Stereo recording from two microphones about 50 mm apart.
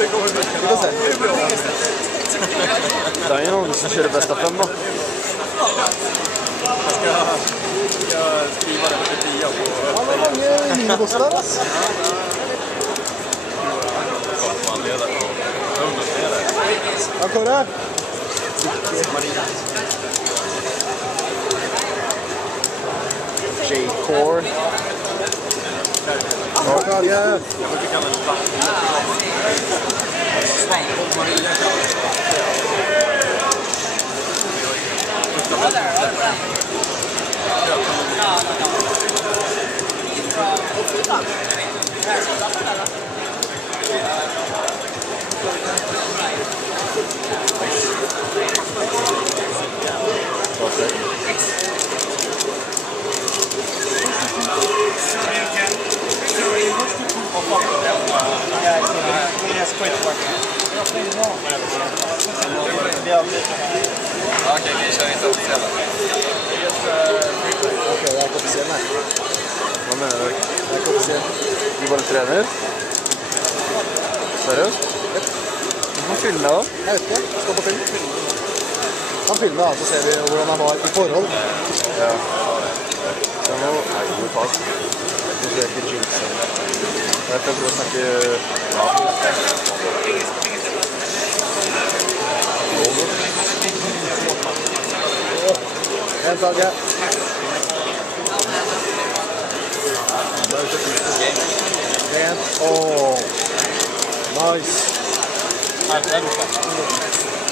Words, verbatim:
Dai, non mi si serve sta femma. Jag ska, ska skriva det för tia på... Alla gånger i Jugoslavas. Ancora? J-Core. Ja, ja. Jag brukar kalla det Svampboll Maria kallas okej, vi kör inte officiella. Okej, jag är officiell med. Vad menar du? Jag är officiell. Du bara tränar? Seriöst? Japp. Du får filma då? Jag vet inte, jag ska på film. Han filmar, så ser vi hur han var i förhåll. Ja. Det var en god pass. Nu ska jag inte jinxa. Jag kan inte snacka... Ja. En tagga. En. Oh. Nice.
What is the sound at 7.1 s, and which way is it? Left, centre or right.
Speech, left.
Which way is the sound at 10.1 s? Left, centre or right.
Left.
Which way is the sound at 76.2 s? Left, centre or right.
Right.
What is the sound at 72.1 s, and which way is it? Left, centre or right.
Speech, right.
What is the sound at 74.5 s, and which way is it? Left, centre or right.
Speech, right.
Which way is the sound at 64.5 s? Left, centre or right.
Right.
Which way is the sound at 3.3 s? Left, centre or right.
Centre.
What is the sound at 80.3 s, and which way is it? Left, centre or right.
Speech, right.